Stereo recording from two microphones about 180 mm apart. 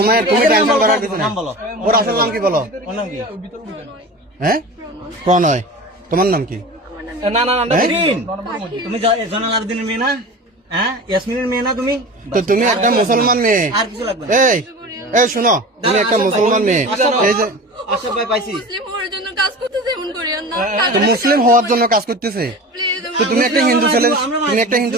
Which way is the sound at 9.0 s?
30° right (ahead or behind).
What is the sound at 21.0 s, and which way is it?
A man's voice, 60° right (ahead or behind).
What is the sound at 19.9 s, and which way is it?
Speech, 20° right (ahead or behind).